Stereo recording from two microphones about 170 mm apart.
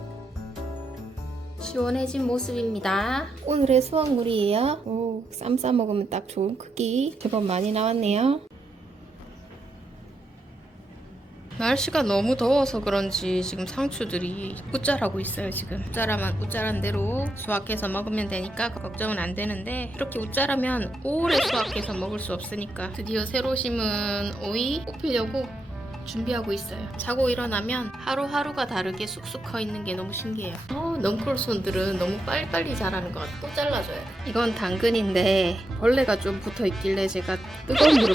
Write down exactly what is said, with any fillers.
시원해진 모습입니다. 오늘의 수확물이에요. 오, 쌈 싸 먹으면 딱 좋은 크기. 제법 많이 나왔네요. 날씨가 너무 더워서 그런지 지금 상추들이 꾸짤하고 있어요. 지금 꾸짤하면 꾸짤한 대로 수확해서 먹으면 되니까 걱정은 안 되는데, 이렇게 꾸짤하면 오래 수확해서 먹을 수 없으니까 드디어 새로 심은 오이 뽑히려고 준비하고 있어요. 자고 일어나면 하루하루가 다르게 쑥쑥 커 있는 게 너무 신기해요. 어, 넝쿨손들은 너무 빨리빨리 자라는 것 같아. 꼭 잘라줘야 돼. 이건 당근인데 벌레가 좀 붙어 있길래 제가 뜨거운 물을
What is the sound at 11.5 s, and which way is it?
Speech, 5° left (ahead or behind).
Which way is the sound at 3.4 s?
40° right (ahead or behind).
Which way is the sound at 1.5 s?
5° left (ahead or behind).